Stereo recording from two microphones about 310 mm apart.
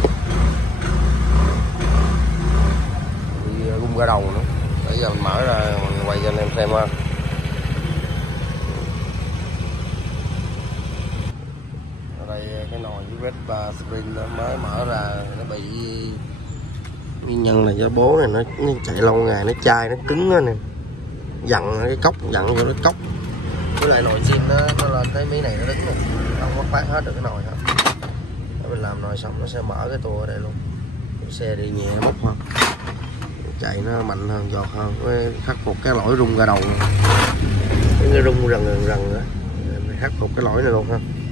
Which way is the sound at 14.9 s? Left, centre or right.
Centre.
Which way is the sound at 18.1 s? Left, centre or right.
Centre.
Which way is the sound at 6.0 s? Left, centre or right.
Centre.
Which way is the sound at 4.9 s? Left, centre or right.
Centre.